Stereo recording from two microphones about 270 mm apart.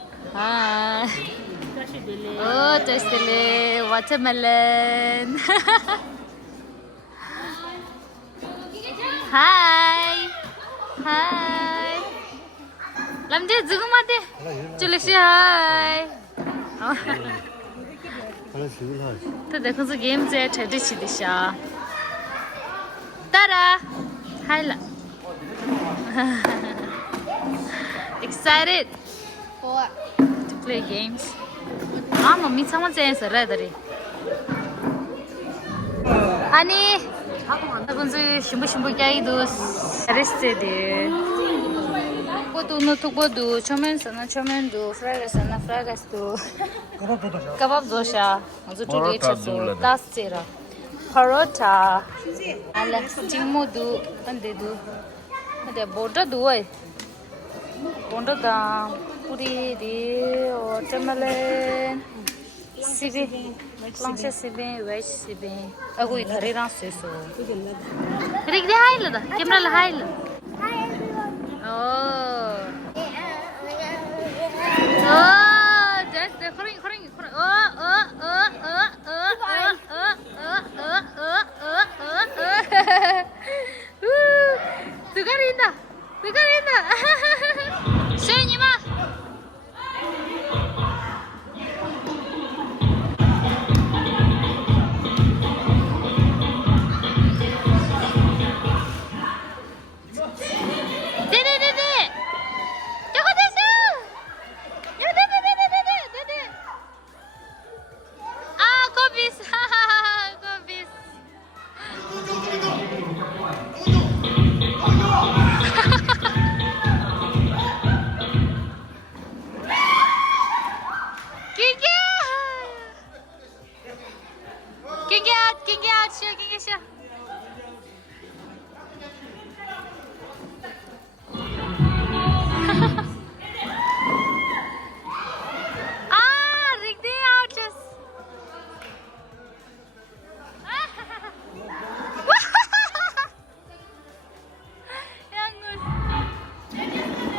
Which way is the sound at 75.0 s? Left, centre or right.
Centre.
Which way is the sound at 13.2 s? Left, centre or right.
Centre.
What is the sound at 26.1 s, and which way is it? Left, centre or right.
Speech, centre.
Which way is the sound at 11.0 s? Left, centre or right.
Centre.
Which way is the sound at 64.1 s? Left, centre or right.
Centre.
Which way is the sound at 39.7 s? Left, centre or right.
Left.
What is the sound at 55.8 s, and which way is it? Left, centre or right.
Speech, centre.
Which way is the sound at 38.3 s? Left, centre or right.
Centre.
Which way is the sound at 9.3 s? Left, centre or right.
Centre.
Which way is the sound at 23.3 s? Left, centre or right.
Centre.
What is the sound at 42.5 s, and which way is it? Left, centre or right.
Speech, centre.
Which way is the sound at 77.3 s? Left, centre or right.
Centre.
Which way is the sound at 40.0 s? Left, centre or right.
Centre.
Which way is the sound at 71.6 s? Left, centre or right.
Centre.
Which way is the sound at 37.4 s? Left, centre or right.
Centre.